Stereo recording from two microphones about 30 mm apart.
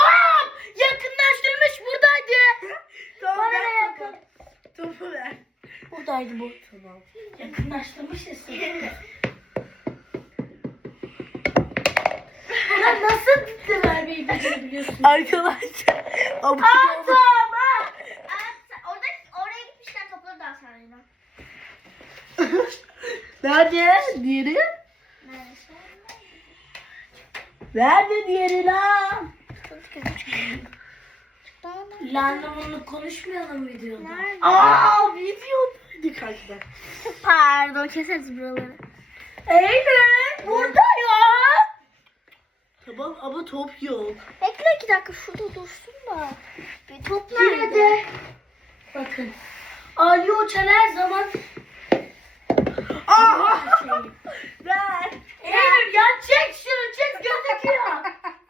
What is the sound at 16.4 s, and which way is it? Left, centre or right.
Speech, left.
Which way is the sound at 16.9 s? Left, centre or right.
Left.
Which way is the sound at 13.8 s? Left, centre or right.
Centre.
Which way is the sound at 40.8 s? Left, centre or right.
Centre.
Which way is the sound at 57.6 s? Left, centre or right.
Centre.